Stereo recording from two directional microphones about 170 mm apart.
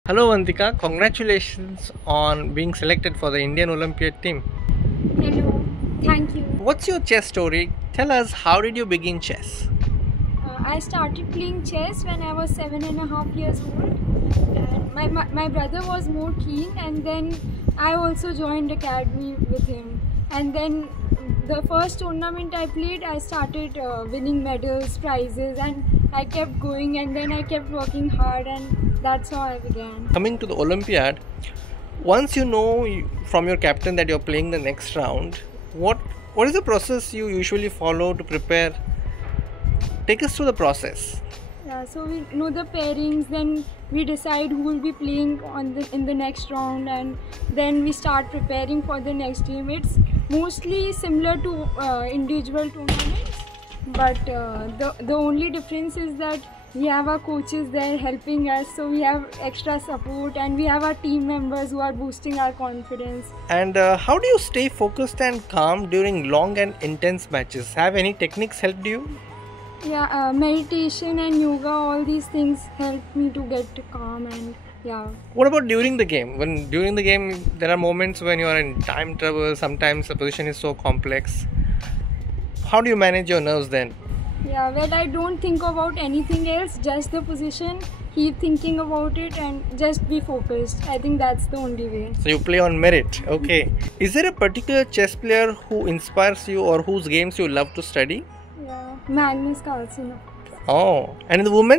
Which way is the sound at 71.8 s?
30° left (ahead or behind).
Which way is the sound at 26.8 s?
40° left (ahead or behind).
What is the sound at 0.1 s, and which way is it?
Speech, 10° left (ahead or behind).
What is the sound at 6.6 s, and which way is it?
Speech, centre (ahead or behind).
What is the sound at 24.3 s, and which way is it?
A woman's voice, 35° left (ahead or behind).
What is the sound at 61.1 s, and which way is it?
A woman's voice, 30° left (ahead or behind).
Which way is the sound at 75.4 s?
Centre (ahead or behind).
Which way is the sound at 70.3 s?
25° left (ahead or behind).